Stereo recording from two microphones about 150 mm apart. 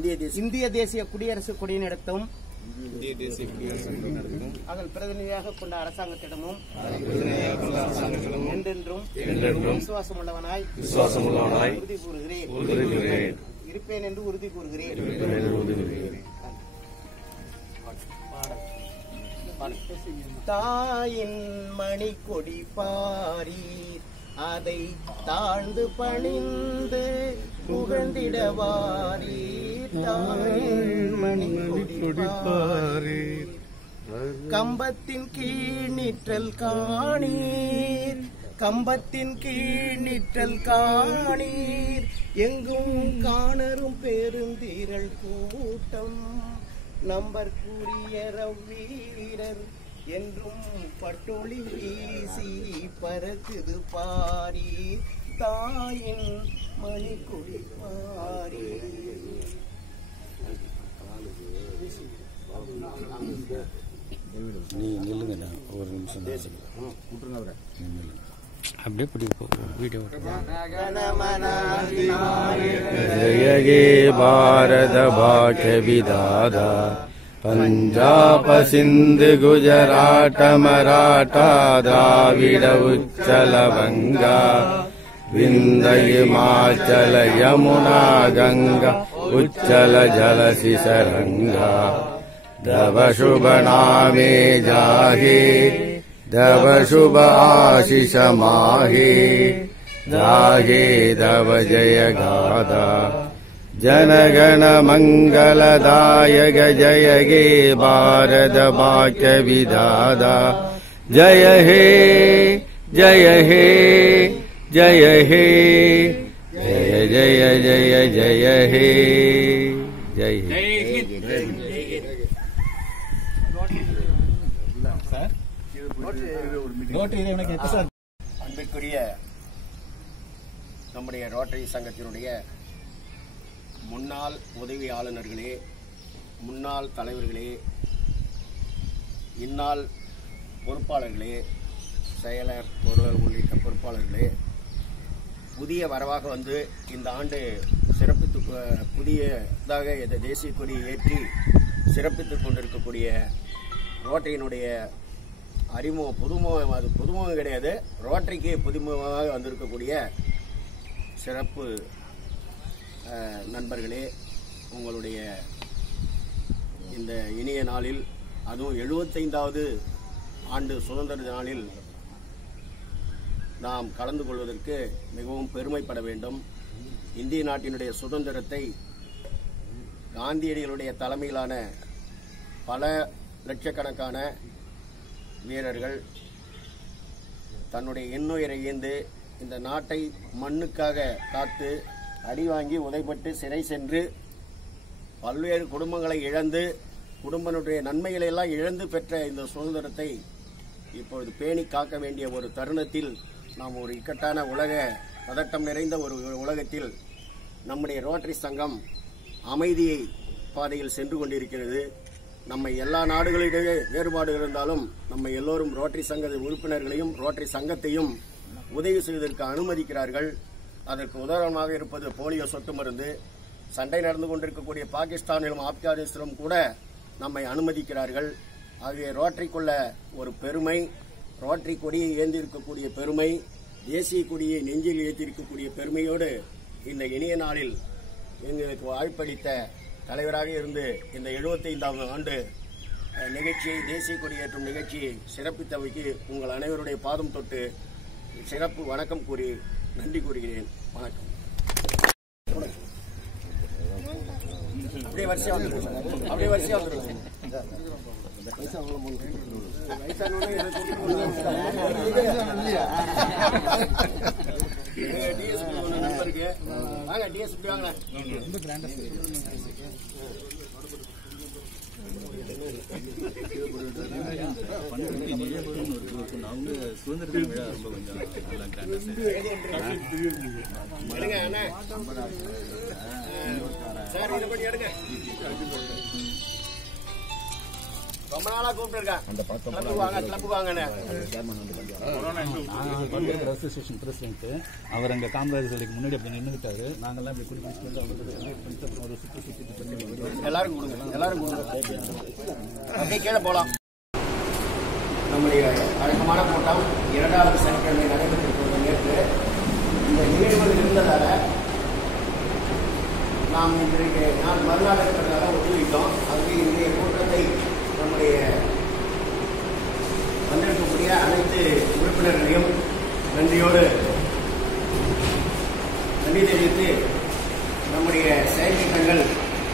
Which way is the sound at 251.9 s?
60° right (ahead or behind).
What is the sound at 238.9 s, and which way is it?
A man's voice, 35° left (ahead or behind).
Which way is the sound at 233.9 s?
55° left (ahead or behind).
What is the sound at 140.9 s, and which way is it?
Speech, centre (ahead or behind).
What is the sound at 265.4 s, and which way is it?
Music, 30° right (ahead or behind).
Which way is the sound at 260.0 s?
35° right (ahead or behind).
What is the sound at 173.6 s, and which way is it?
A man's voice, centre (ahead or behind).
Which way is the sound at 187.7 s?
Centre (ahead or behind).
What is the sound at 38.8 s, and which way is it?
Music, 50° right (ahead or behind).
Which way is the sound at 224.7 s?
10° right (ahead or behind).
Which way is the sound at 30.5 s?
90° right.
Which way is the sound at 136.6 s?
5° left (ahead or behind).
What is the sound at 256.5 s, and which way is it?
A man's voice, 35° left (ahead or behind).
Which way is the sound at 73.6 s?
10° right (ahead or behind).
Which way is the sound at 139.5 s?
5° left (ahead or behind).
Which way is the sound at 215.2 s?
25° left (ahead or behind).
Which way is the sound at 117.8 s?
10° right (ahead or behind).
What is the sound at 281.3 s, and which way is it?
Speech, 65° right (ahead or behind).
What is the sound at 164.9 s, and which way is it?
A man's voice, 5° left (ahead or behind).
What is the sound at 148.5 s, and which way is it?
Speech, centre (ahead or behind).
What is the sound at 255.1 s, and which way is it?
A man's voice, 35° left (ahead or behind).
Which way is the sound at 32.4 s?
50° right (ahead or behind).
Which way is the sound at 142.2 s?
5° left (ahead or behind).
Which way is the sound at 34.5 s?
5° left (ahead or behind).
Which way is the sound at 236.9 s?
70° left (ahead or behind).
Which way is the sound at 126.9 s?
45° left (ahead or behind).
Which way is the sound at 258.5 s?
80° left.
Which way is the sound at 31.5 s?
70° right (ahead or behind).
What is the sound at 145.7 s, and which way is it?
Speech, 5° left (ahead or behind).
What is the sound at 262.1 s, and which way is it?
Speech, 10° right (ahead or behind).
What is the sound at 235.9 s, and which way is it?
Speech, 90° left.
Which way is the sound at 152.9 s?
5° left (ahead or behind).